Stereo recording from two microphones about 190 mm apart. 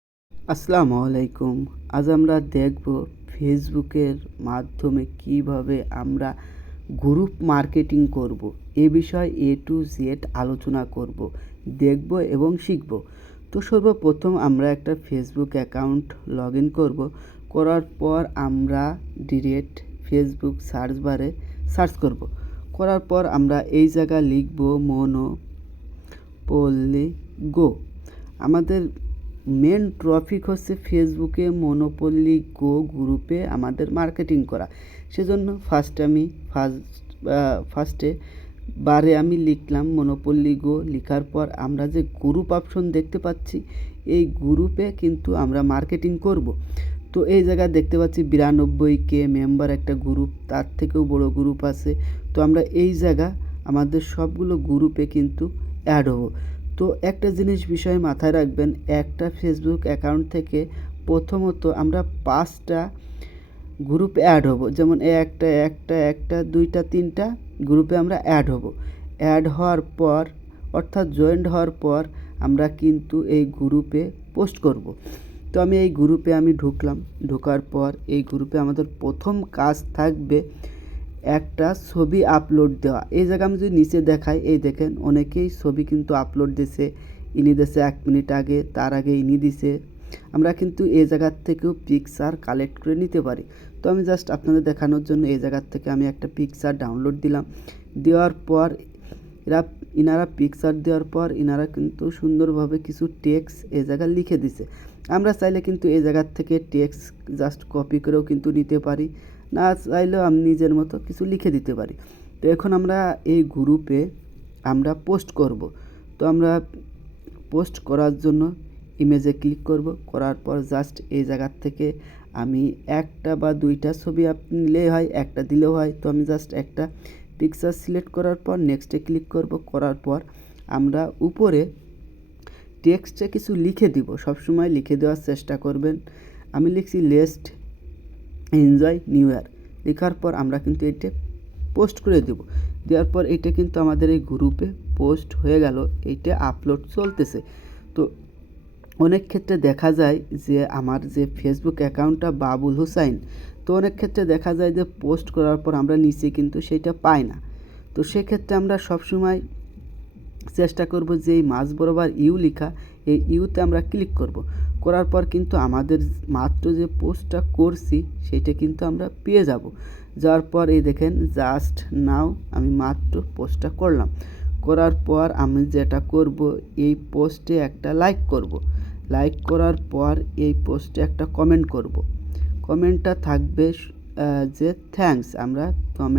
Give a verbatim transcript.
আসসালামু আলাইকুম। আজ আমরা দেখব ফেসবুকের মাধ্যমে কিভাবে আমরা গ্রুপ মার্কেটিং করব। এ বিষয়ে এ টু জেড আলোচনা করব, দেখব এবং শিখব। তো সর্বপ্রথম আমরা একটা ফেসবুক অ্যাকাউন্ট লগ ইন করবো। করার পর আমরা ডিরেক্ট ফেসবুক সার্চ বারে সার্চ করব। করার পর আমরা এই জায়গা লিখব মনোপলি গো। আমাদের মেন টপিক হচ্ছে ফেসবুকে মনোপলি গো গ্রুপে আমাদের মার্কেটিং করা। সেজন্য ফার্স্ট আমি ফার্স্ট ফার্স্টে বারে আমি লিখলাম মনোপলি গো। লেখার পর আমরা যে গ্রুপ অপশন দেখতে পাচ্ছি, এই গ্রুপে কিন্তু আমরা মার্কেটিং করব। তো এই জায়গায় দেখতে পাচ্ছি বিরানব্বই কে মেম্বার একটা গ্রুপ, তার থেকেও বড় গ্রুপ আছে। তো আমরা এই জায়গা আমাদের সবগুলো গ্রুপে কিন্তু অ্যাড হব। তো একটা জিনিস বিষয় মাথায় রাখবেন, একটা ফেসবুক অ্যাকাউন্ট থেকে প্রথমত আমরা পাঁচটা গ্রুপ অ্যাড হব। যেমন একটা একটা একটা দুইটা তিনটা গ্রুপে আমরা অ্যাড হব। অ্যাড হওয়ার পর অর্থাৎ জয়েন্ট হওয়ার পর আমরা কিন্তু এই গ্রুপে পোস্ট করব। তো আমি এই গ্রুপে আমি ঢুকলাম। ঢোকার পর এই গ্রুপে আমাদের প্রথম কাজ থাকবে একটা ছবি আপলোড দেওয়া। এই জায়গায় আমি যদি নিচে দেখাই, এই দেখেন অনেকেই ছবি কিন্তু আপলোড দিছে। ইনি দিছে এক মিনিট আগে, তার আগে ইনি দিছে। আমরা কিন্তু এই জায়গার থেকেও পিকচার কালেক্ট করে নিতে পারি। তো আমি জাস্ট আপনাদের দেখানোর জন্য এই জায়গার থেকে আমি একটা পিকচার ডাউনলোড দিলাম। দেওয়ার পর এরা ইনারা পিকচার দেওয়ার পর ইনারা কিন্তু সুন্দরভাবে কিছু টেক্সট এই জায়গায় লিখে দিছে। আমরা চাইলে কিন্তু এই জায়গার থেকে টেক্সট জাস্ট কপি করেও কিন্তু নিতে পারি, না চাইলেও আমি নিজের মতো কিছু লিখে দিতে পারি। তো এখন আমরা এই গ্রুপে আমরা পোস্ট করব। তো আমরা পোস্ট করার জন্য ইমেজে ক্লিক করব। করার পর জাস্ট এই জায়গার থেকে আমি একটা বা দুইটা ছবি আপনি নিলেই হয়, একটা দিলেও হয়। তো আমি জাস্ট একটা পিকচার সিলেক্ট করার পর নেক্সটে ক্লিক করব। করার পর আমরা উপরে টেক্সটে কিছু লিখে দিব। সবসময় লিখে দেওয়ার চেষ্টা করবেন। আমি লিখছি লেটস এনজয় নিউ ইয়ার। লেখার পর আমরা কিন্তু এটা পোস্ট করে দেব। দেওয়ার পর এটা কিন্তু আমাদের এই গ্রুপে পোস্ট হয়ে গেল। এইটা আপলোড চলতেছে। তো অনেক ক্ষেত্রে দেখা যায় যে আমার যে ফেসবুক অ্যাকাউন্টটা বাবুল হুসাইন, তো অনেক ক্ষেত্রে দেখা যায় যে পোস্ট করার পর আমরা নিচে কিন্তু সেইটা পাই না। তো সেক্ষেত্রে আমরা সবসময় চেষ্টা করব যে এই মাঝ বরাবর ইউ লেখা, এই ইউতে আমরা ক্লিক করব। করার পর কিন্তু আমাদের মাত্র যে পোস্টটা করছি সেটা কিন্তু আমরা পেয়ে যাব। যাওয়ার পর এই দেখেন জাস্ট নাও আমি মাত্র পোস্টটা করলাম। করার পর আমি যেটা করব, এই পোস্টে একটা লাইক করব। লাইক করার পর এই পোস্টে একটা কমেন্ট করব। কমেন্টটা থাকবে যে থ্যাঙ্কস। আমরা কমেন্ট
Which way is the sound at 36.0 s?
75° right (ahead or behind).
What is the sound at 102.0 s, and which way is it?
Speech, 20° right (ahead or behind).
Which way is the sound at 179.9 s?
20° right (ahead or behind).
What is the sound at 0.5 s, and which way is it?
Speech, 15° right (ahead or behind).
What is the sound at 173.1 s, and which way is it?
Speech, 15° right (ahead or behind).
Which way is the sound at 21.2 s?
80° right.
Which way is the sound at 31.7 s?
10° left (ahead or behind).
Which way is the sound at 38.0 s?
65° right (ahead or behind).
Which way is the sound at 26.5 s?
15° right (ahead or behind).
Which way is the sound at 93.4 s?
20° right (ahead or behind).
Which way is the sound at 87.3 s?
20° right (ahead or behind).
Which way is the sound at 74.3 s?
10° right (ahead or behind).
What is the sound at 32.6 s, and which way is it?
Speech, 10° right (ahead or behind).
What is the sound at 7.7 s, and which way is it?
Speech, 10° right (ahead or behind).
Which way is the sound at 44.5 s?
75° right (ahead or behind).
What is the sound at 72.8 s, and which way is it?
Speech, 75° right (ahead or behind).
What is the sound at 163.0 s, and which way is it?
Speech, 15° right (ahead or behind).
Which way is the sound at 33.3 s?
70° right (ahead or behind).